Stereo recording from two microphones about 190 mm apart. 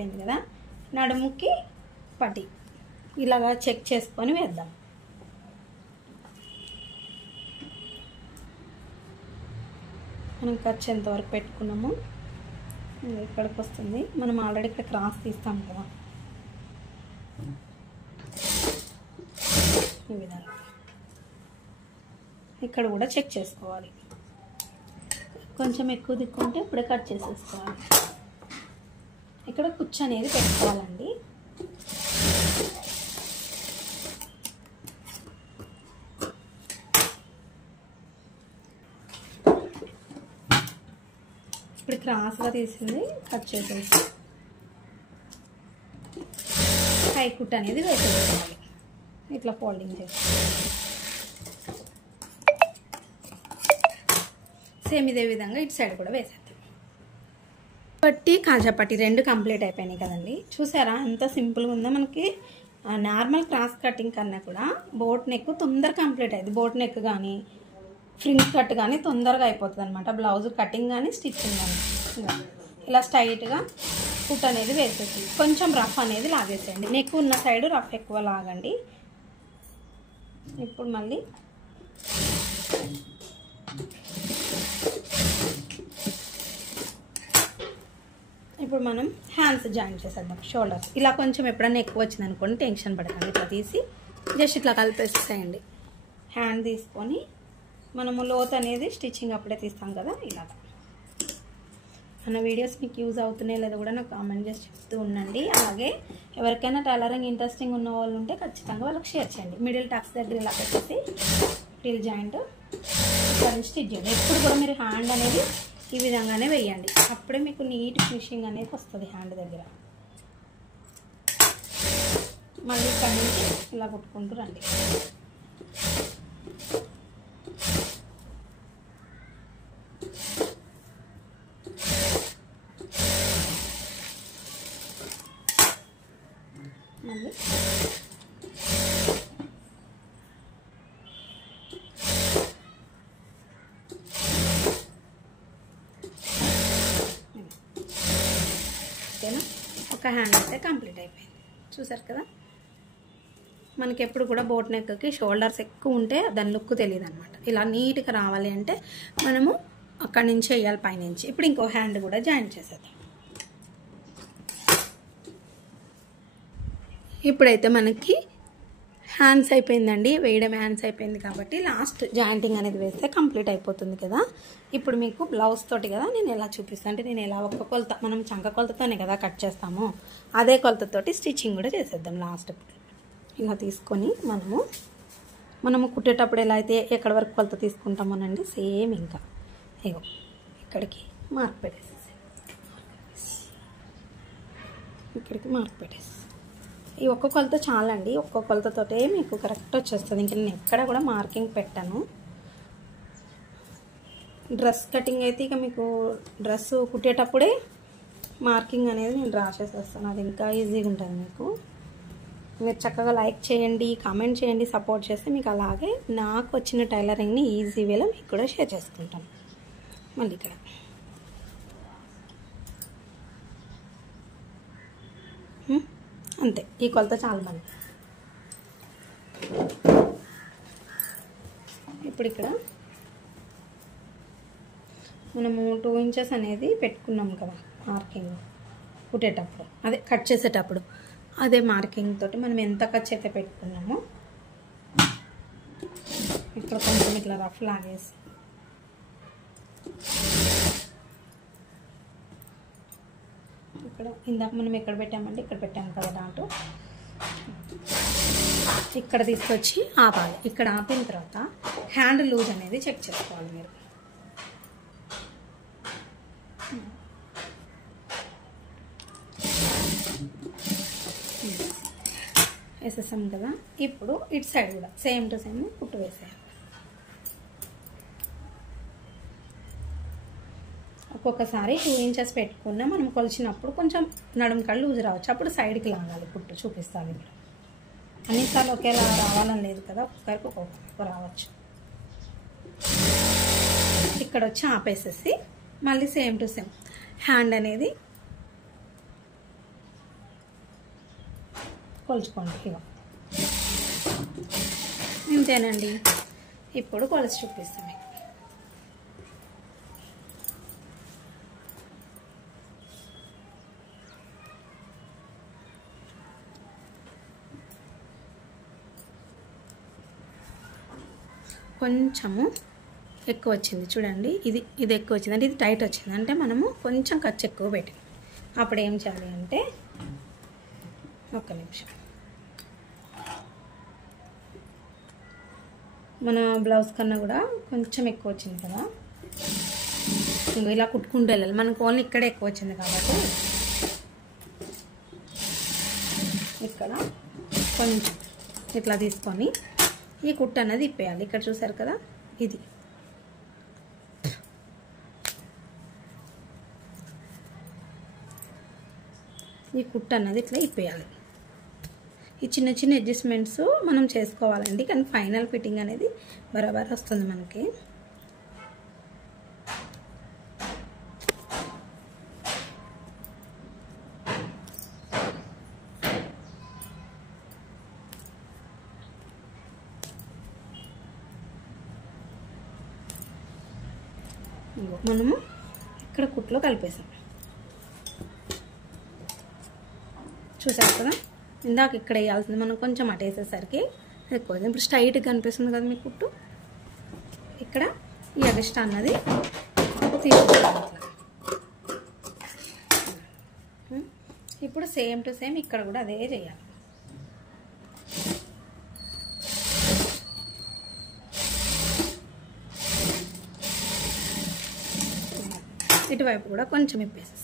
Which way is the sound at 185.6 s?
25° right (ahead or behind).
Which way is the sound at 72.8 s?
30° right (ahead or behind).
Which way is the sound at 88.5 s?
40° right (ahead or behind).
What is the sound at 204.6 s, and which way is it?
A woman's voice, 40° right (ahead or behind).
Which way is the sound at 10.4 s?
35° right (ahead or behind).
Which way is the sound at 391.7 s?
50° right (ahead or behind).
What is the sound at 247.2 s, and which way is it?
A woman's voice, 45° right (ahead or behind).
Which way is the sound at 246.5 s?
40° right (ahead or behind).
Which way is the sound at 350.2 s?
50° right (ahead or behind).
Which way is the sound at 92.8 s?
50° right (ahead or behind).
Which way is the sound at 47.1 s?
40° right (ahead or behind).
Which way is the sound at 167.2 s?
55° right (ahead or behind).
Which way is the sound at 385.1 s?
45° right (ahead or behind).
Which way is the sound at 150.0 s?
50° right (ahead or behind).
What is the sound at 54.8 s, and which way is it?
A woman's voice, 40° right (ahead or behind).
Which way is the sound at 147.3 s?
35° right (ahead or behind).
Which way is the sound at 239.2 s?
45° right (ahead or behind).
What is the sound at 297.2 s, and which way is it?
A woman's voice, 60° right (ahead or behind).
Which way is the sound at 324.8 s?
60° right (ahead or behind).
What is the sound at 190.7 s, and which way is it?
A woman's voice, 35° right (ahead or behind).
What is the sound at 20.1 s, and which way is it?
Speech, 30° right (ahead or behind).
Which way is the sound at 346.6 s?
45° right (ahead or behind).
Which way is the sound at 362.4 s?
55° right (ahead or behind).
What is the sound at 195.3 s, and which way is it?
A woman's voice, 35° right (ahead or behind).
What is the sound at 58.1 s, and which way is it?
Speech, 60° right (ahead or behind).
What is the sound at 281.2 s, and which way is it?
A woman's voice, 45° right (ahead or behind).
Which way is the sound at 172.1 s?
25° right (ahead or behind).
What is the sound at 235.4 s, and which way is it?
A woman's voice, 45° right (ahead or behind).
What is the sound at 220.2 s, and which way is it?
A woman's voice, 35° right (ahead or behind).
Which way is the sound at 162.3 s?
40° right (ahead or behind).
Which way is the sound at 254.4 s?
45° right (ahead or behind).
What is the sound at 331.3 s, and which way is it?
A woman's voice, 50° right (ahead or behind).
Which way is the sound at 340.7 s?
50° right (ahead or behind).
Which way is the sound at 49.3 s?
35° right (ahead or behind).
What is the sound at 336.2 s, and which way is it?
A woman's voice, 45° right (ahead or behind).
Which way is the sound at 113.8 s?
30° right (ahead or behind).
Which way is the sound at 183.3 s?
30° right (ahead or behind).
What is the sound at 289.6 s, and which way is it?
A woman's voice, 50° right (ahead or behind).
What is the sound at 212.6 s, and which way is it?
A woman's voice, 25° right (ahead or behind).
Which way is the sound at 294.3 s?
45° right (ahead or behind).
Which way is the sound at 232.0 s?
50° right (ahead or behind).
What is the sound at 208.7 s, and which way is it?
A woman's voice, 35° right (ahead or behind).